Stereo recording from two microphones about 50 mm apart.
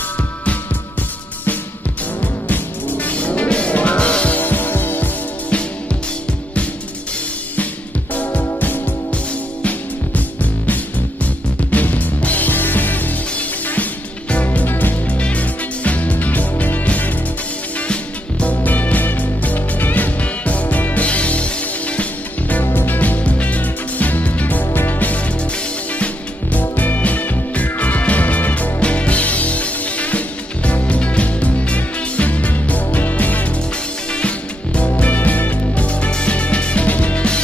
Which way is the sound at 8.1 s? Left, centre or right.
Left.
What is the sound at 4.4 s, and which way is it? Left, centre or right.
Music, left.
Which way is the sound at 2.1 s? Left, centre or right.
Left.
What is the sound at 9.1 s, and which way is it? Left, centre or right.
Music, left.